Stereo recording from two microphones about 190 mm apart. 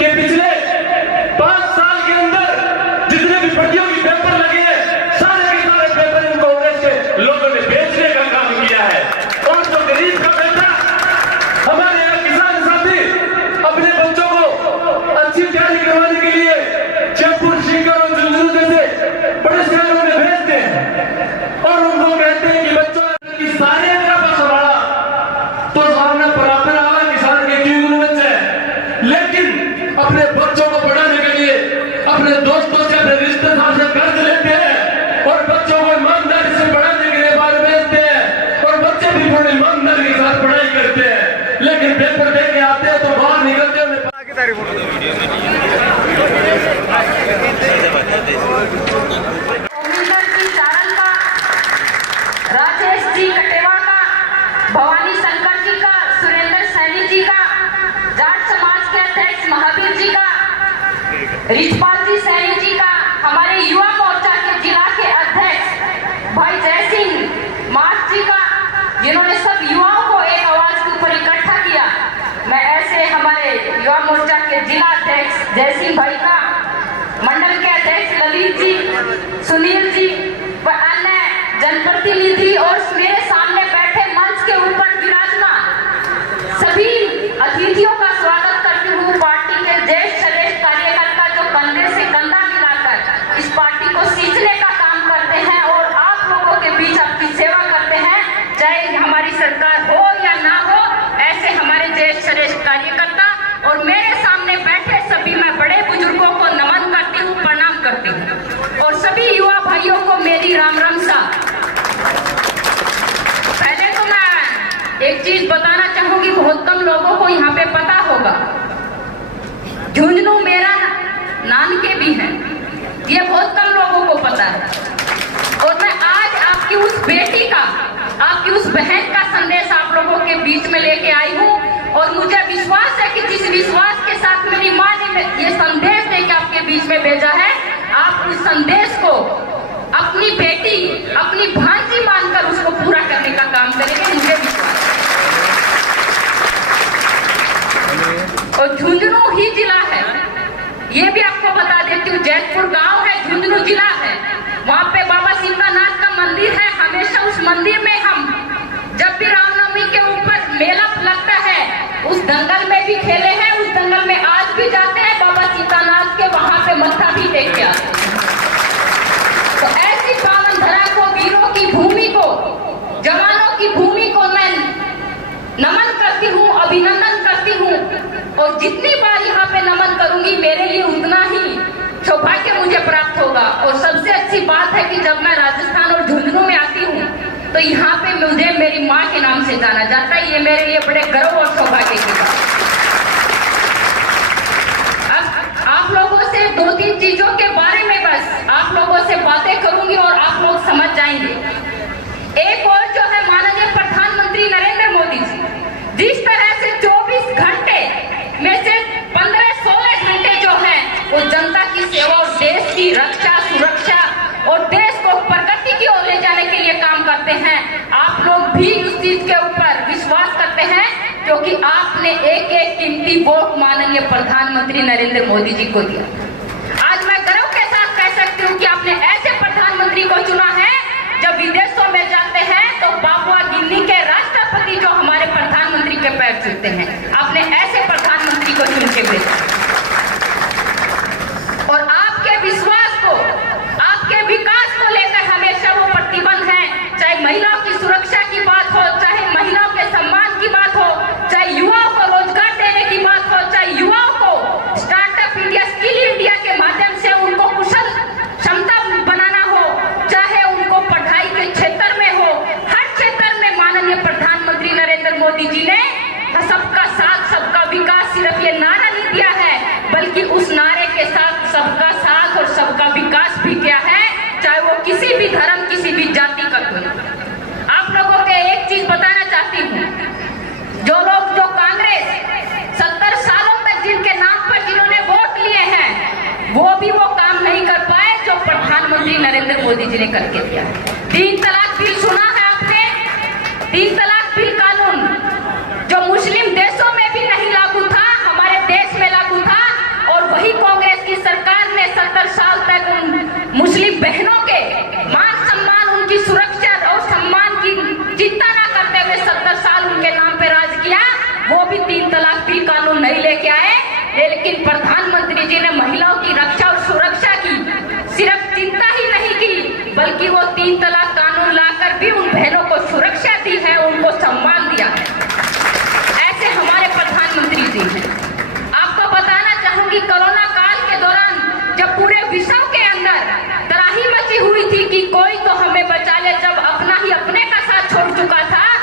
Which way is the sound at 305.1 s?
45° right (ahead or behind).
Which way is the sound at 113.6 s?
60° right (ahead or behind).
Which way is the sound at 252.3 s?
45° right (ahead or behind).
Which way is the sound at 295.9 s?
50° right (ahead or behind).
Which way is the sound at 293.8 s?
50° right (ahead or behind).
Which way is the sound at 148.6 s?
55° right (ahead or behind).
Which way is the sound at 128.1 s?
55° right (ahead or behind).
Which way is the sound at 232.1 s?
45° right (ahead or behind).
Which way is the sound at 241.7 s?
45° right (ahead or behind).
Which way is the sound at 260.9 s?
50° right (ahead or behind).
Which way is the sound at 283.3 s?
50° right (ahead or behind).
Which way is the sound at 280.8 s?
45° right (ahead or behind).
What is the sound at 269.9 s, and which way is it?
Chatter, 50° right (ahead or behind).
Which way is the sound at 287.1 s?
50° right (ahead or behind).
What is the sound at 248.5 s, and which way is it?
Chatter, 50° right (ahead or behind).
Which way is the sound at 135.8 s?
55° right (ahead or behind).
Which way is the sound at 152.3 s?
55° right (ahead or behind).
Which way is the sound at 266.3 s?
50° right (ahead or behind).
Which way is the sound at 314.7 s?
50° right (ahead or behind).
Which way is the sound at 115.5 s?
55° right (ahead or behind).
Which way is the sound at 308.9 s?
50° right (ahead or behind).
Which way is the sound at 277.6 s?
50° right (ahead or behind).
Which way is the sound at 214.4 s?
50° right (ahead or behind).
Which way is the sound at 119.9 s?
55° right (ahead or behind).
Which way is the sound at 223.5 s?
50° right (ahead or behind).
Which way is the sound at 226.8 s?
50° right (ahead or behind).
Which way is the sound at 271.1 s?
50° right (ahead or behind).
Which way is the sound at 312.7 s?
50° right (ahead or behind).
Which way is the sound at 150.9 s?
55° right (ahead or behind).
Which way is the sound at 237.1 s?
45° right (ahead or behind).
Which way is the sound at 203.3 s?
50° right (ahead or behind).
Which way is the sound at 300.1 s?
50° right (ahead or behind).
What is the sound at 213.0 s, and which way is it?
Music, 50° right (ahead or behind).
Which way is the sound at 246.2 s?
50° right (ahead or behind).